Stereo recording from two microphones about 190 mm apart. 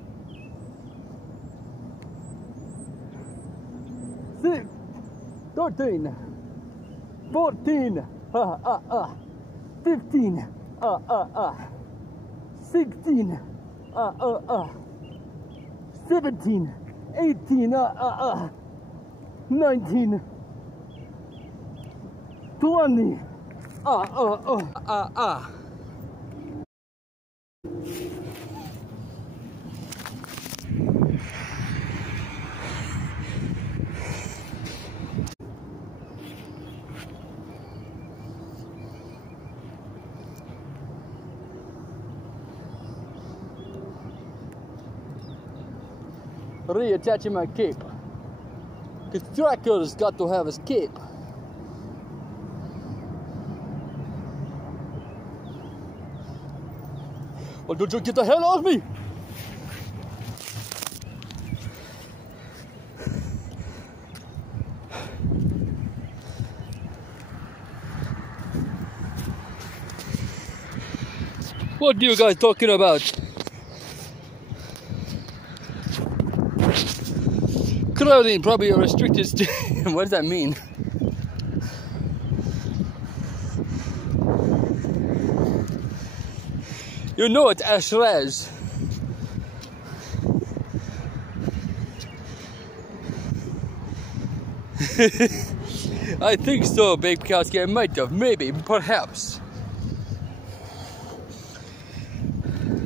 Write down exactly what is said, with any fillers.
Six, thirteen, fourteen, uh, uh, uh, fifteen, uh, uh, uh, sixteen, uh, uh, uh, seventeen, eighteen, uh, uh, uh, nineteen, twenty, uh, uh, uh, uh, uh. Reattaching my cape, because trackers got to have a cape. Well, don't you get the hell out of me! What are you guys talking about? Clothing probably a restricted st what does that mean? You know it, Ashraz. I think so, Big Kowski. I might have, maybe, perhaps.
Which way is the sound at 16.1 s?
20° left (ahead or behind).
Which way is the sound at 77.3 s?
5° left (ahead or behind).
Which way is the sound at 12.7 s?
20° left (ahead or behind).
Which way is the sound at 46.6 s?
5° left (ahead or behind).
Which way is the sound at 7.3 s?
20° left (ahead or behind).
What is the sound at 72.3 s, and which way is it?
Speech, 10° left (ahead or behind).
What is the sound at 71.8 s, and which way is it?
Speech, centre (ahead or behind).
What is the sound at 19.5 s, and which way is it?
A woman's voice, 20° left (ahead or behind).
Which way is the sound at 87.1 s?
10° left (ahead or behind).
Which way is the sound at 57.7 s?
Centre (ahead or behind).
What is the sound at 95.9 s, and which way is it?
Speech, centre (ahead or behind).